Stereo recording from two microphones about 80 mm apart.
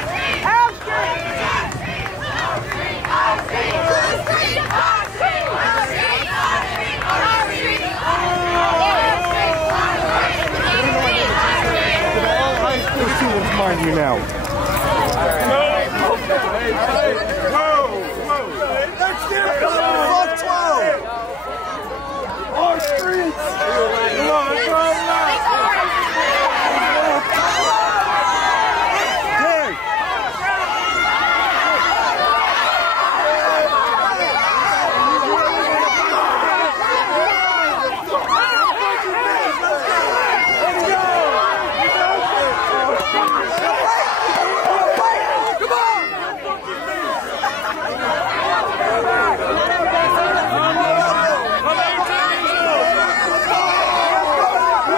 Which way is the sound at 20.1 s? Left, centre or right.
Left.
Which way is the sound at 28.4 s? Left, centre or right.
Centre.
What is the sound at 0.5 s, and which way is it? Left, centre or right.
Run, centre.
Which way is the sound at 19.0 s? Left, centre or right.
Right.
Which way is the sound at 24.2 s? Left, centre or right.
Centre.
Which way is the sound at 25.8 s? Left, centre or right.
Centre.